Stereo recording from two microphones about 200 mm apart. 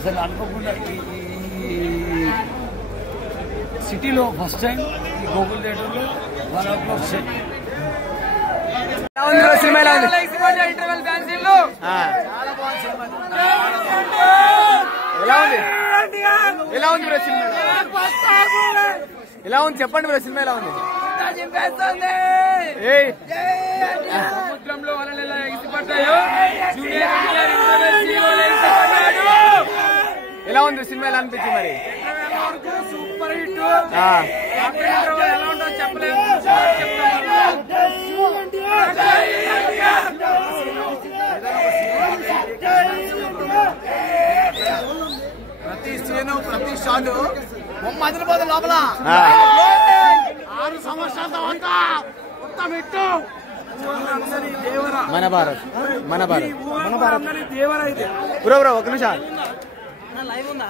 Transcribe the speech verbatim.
అసలు అనుకోకుండా ఈ సిటీలో ఫస్ట్ టైం గోకుల్ థియేటర్లో వన్ ఓ క్లాక్ షో ఇంటర్వెల్ ఫ్యాన్సీలు చాలా బాగుంది సినిమా. ఎలా ఉంది ఎలా ఉంది బ్రో సినిమా ఎలా ఉంది చెప్పండి బ్రో సినిమా ఎలా ఉంది? సముద్రంలో వలలు ఎలా ఎగిసిపడ్డాయో ఎలా ఉంది సినిమా ఎలా అనిపించింది మరి? సూపర్ హిట్ ఎలా ఉంటుందో చెప్పలేదు. ప్రతి సీను ప్రతి షాట్ బొమ్మ అదిరిపోతుంది లోపల. ఆరు సంవత్సరాల తర్వాత మొత్తం హిట్ మన భారత్ మన భారత్ మన భారత్ దేవరా ఇది. బ్రో బ్రో ఒక నిమిషం లైవ్ ఉందా?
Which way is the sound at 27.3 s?
30° right (ahead or behind).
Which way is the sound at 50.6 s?
Centre (ahead or behind).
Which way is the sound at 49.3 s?
20° left (ahead or behind).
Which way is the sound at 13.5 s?
25° right (ahead or behind).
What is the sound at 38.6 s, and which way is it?
Crowd, 10° right (ahead or behind).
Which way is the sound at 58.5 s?
Centre (ahead or behind).